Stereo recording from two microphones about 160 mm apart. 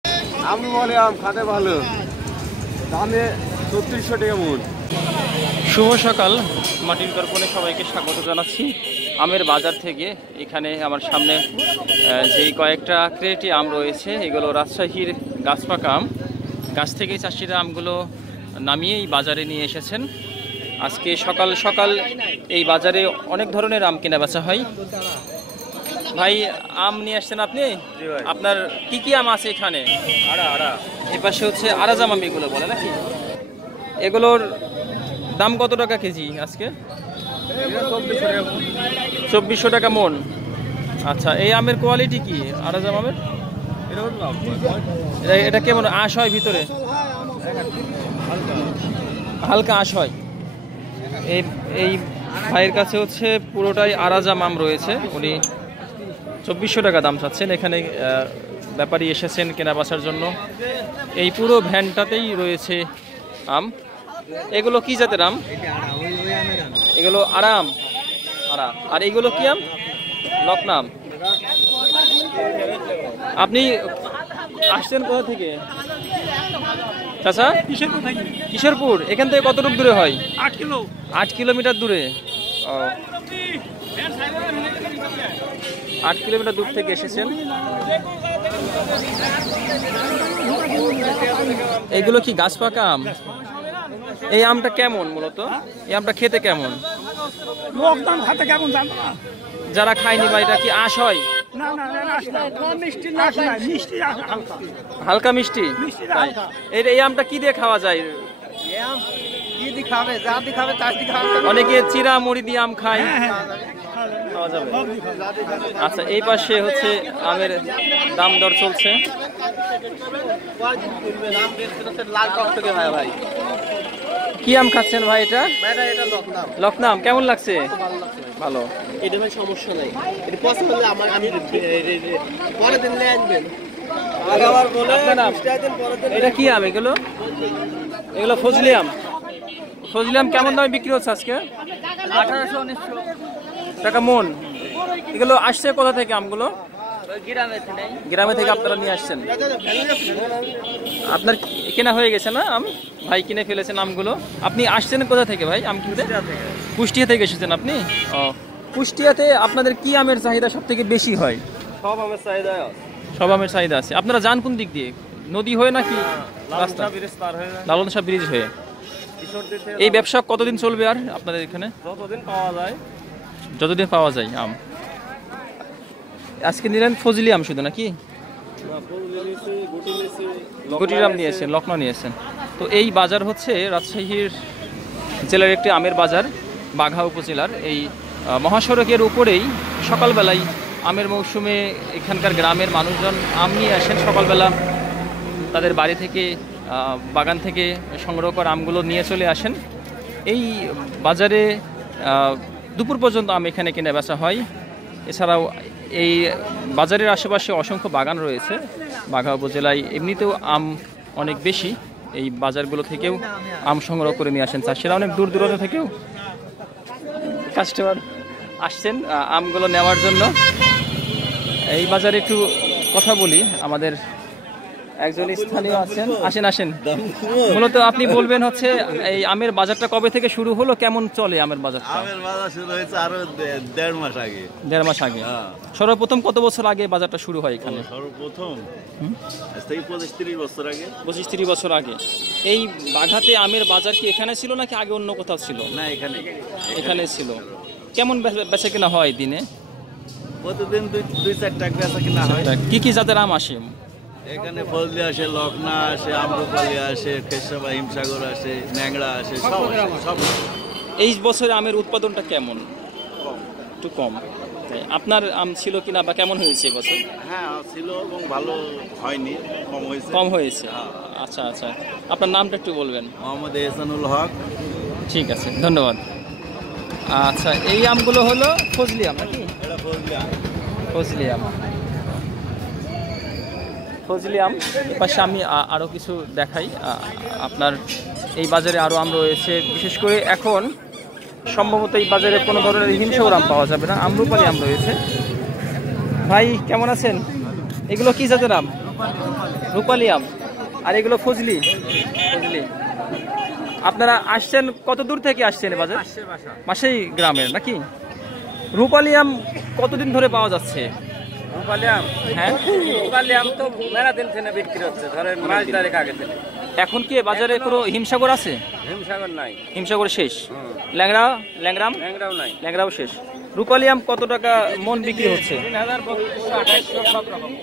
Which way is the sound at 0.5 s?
5° right (ahead or behind).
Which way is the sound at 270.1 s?
50° right (ahead or behind).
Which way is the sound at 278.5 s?
65° right (ahead or behind).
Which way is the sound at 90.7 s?
60° right (ahead or behind).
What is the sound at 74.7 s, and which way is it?
Speech, 10° right (ahead or behind).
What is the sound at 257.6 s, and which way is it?
A man's voice, 5° left (ahead or behind).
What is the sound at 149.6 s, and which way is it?
A man's voice, 55° right (ahead or behind).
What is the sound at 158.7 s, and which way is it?
Speech, 25° left (ahead or behind).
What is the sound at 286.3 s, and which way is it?
Speech, 15° right (ahead or behind).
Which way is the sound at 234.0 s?
10° left (ahead or behind).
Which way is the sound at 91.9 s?
30° right (ahead or behind).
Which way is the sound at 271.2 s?
40° right (ahead or behind).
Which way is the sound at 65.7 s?
70° left (ahead or behind).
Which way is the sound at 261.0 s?
50° right (ahead or behind).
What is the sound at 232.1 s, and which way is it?
A man's voice, 5° left (ahead or behind).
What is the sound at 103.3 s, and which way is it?
Speech, 5° right (ahead or behind).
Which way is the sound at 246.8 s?
45° right (ahead or behind).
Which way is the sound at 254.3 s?
5° left (ahead or behind).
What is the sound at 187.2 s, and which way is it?
A man's voice, 5° right (ahead or behind).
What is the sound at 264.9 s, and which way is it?
Speech, 45° right (ahead or behind).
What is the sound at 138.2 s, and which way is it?
Speech, centre (ahead or behind).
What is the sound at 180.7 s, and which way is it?
Speech, 5° left (ahead or behind).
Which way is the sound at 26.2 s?
5° right (ahead or behind).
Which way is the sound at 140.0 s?
5° left (ahead or behind).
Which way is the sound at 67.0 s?
5° right (ahead or behind).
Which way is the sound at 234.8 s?
50° right (ahead or behind).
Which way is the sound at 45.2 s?
10° right (ahead or behind).